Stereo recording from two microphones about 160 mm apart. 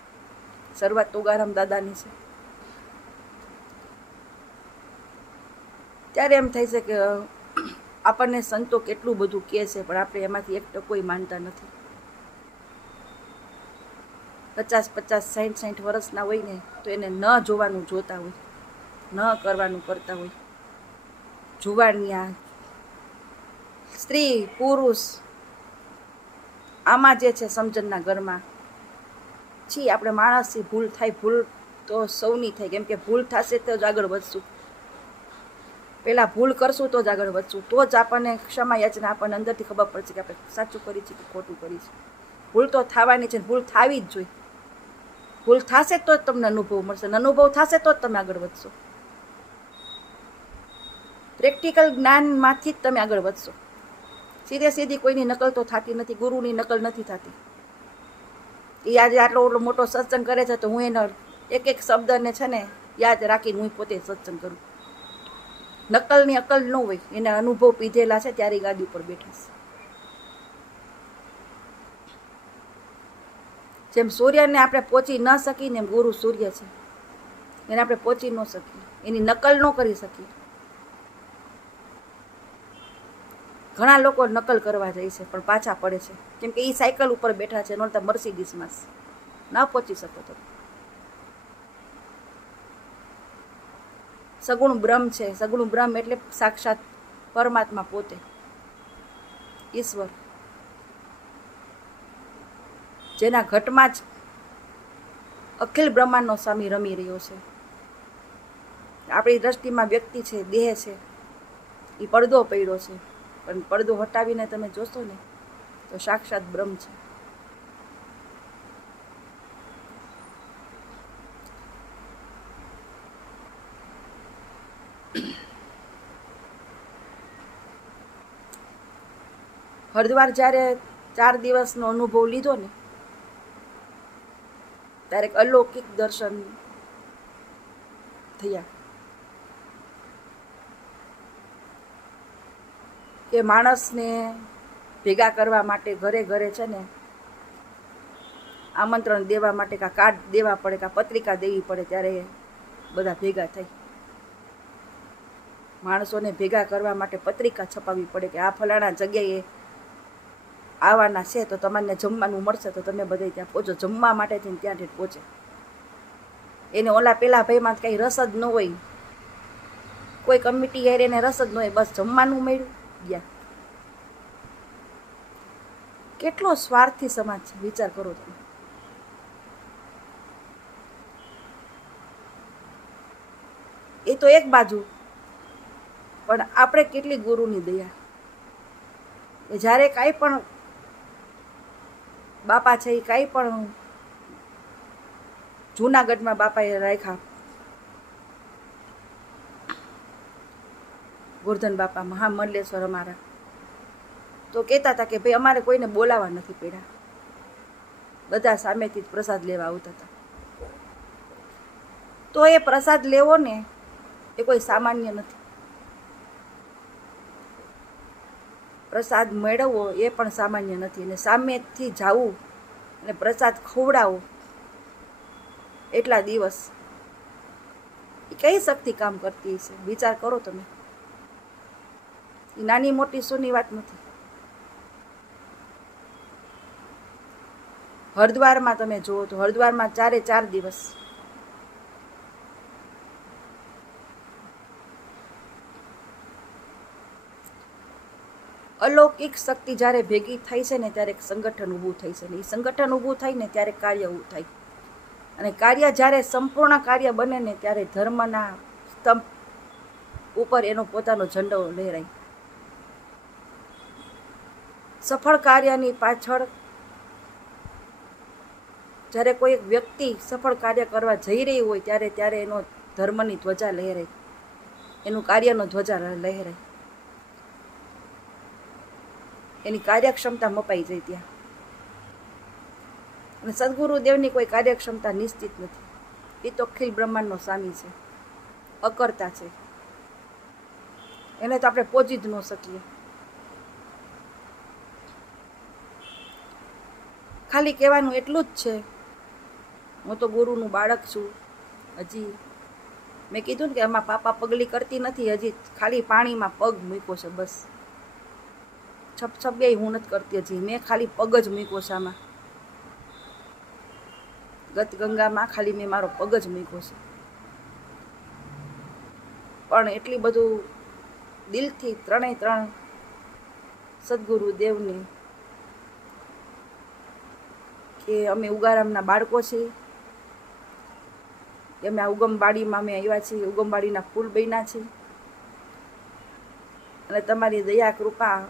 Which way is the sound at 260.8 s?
Centre (ahead or behind).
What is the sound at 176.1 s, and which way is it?
Speech, centre (ahead or behind).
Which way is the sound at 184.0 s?
5° right (ahead or behind).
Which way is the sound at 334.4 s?
5° right (ahead or behind).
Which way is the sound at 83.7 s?
5° right (ahead or behind).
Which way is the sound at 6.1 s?
Centre (ahead or behind).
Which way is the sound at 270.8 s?
5° right (ahead or behind).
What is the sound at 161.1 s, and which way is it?
Speech, 5° right (ahead or behind).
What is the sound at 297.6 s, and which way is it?
Speech, centre (ahead or behind).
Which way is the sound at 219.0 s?
5° right (ahead or behind).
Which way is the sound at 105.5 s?
Centre (ahead or behind).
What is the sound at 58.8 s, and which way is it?
A woman's voice, centre (ahead or behind).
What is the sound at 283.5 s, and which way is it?
Speech, centre (ahead or behind).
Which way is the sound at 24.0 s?
Centre (ahead or behind).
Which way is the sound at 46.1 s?
Centre (ahead or behind).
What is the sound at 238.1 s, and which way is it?
Speech, 5° right (ahead or behind).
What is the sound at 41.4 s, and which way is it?
Speech, 5° left (ahead or behind).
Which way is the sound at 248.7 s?
Centre (ahead or behind).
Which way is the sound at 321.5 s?
Centre (ahead or behind).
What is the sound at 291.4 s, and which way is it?
Speech, 5° right (ahead or behind).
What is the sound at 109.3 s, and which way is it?
A woman's voice, 5° right (ahead or behind).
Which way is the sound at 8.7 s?
Centre (ahead or behind).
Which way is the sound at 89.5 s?
Centre (ahead or behind).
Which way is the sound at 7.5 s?
Centre (ahead or behind).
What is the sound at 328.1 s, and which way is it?
Speech, 5° right (ahead or behind).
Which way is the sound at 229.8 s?
Centre (ahead or behind).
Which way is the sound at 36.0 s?
5° right (ahead or behind).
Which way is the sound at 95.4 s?
25° left (ahead or behind).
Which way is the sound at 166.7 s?
Centre (ahead or behind).